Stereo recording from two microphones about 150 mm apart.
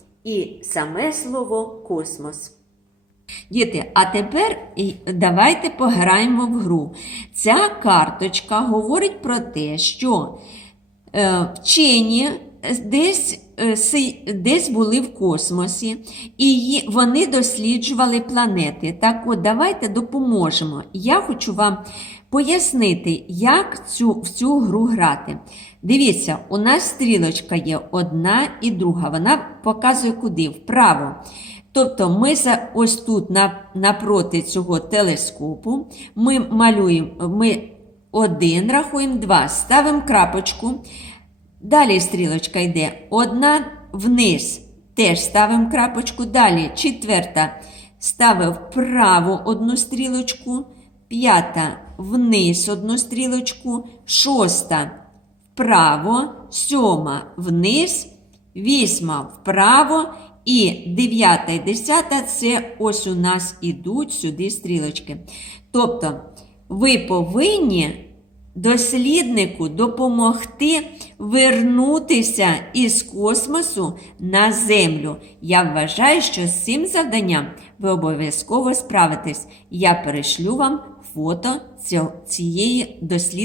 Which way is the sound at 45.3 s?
35° left (ahead or behind).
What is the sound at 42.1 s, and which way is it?
A woman's voice, 40° left (ahead or behind).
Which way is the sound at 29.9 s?
35° left (ahead or behind).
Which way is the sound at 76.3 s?
40° left (ahead or behind).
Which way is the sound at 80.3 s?
40° left (ahead or behind).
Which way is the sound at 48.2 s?
35° left (ahead or behind).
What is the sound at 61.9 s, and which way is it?
A woman's voice, 40° left (ahead or behind).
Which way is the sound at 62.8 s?
35° left (ahead or behind).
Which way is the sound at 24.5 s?
40° left (ahead or behind).